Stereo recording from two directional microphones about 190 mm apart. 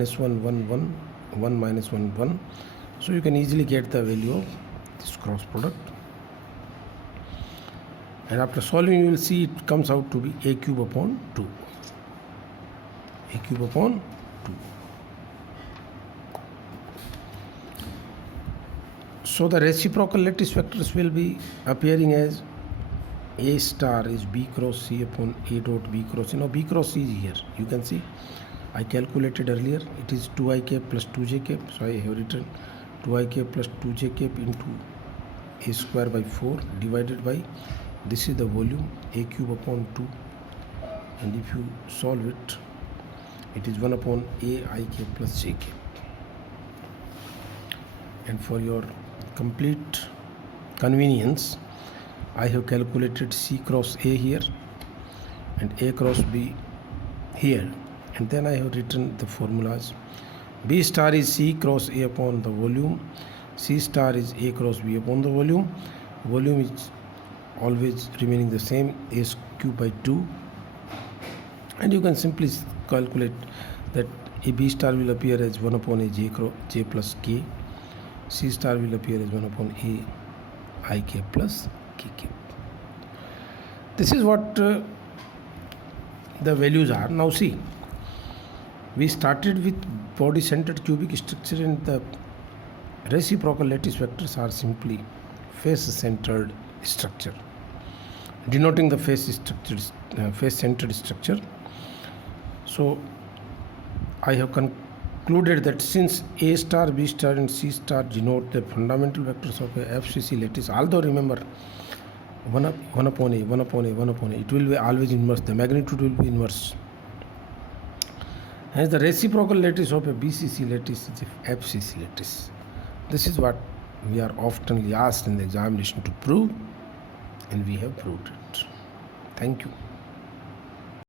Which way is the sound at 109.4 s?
60° right (ahead or behind).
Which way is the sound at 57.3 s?
60° right (ahead or behind).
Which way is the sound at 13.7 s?
60° right (ahead or behind).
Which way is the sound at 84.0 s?
45° right (ahead or behind).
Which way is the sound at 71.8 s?
60° right (ahead or behind).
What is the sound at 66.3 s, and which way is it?
Speech, 60° right (ahead or behind).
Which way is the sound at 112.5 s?
60° right (ahead or behind).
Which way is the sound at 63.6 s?
60° right (ahead or behind).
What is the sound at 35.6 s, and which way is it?
Speech, 60° right (ahead or behind).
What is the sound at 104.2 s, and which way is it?
Speech, 60° right (ahead or behind).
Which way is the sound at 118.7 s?
60° right (ahead or behind).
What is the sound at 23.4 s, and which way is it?
Speech, 60° right (ahead or behind).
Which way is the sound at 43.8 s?
60° right (ahead or behind).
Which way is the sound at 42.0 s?
60° right (ahead or behind).